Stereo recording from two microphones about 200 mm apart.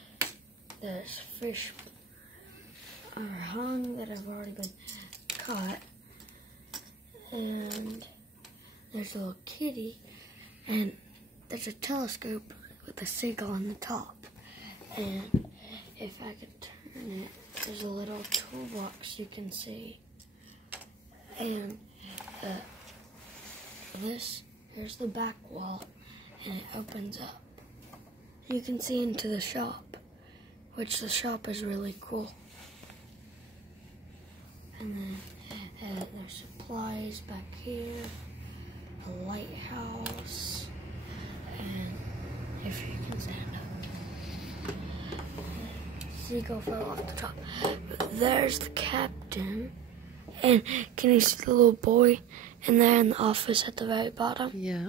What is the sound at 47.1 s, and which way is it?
A woman's voice, 20° right (ahead or behind).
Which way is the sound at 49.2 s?
15° right (ahead or behind).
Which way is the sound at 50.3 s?
30° right (ahead or behind).